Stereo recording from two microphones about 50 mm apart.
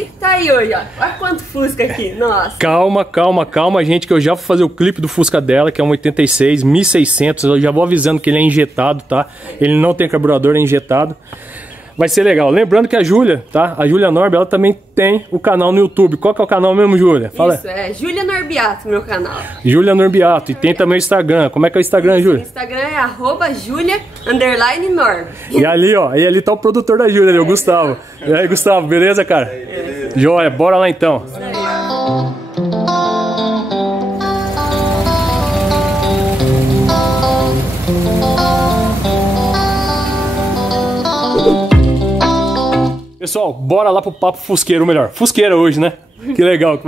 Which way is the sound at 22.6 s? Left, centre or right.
Centre.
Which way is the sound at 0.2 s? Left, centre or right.
Left.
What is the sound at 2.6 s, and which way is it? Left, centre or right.
Speech, centre.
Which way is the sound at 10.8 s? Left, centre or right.
Right.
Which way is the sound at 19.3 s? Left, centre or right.
Right.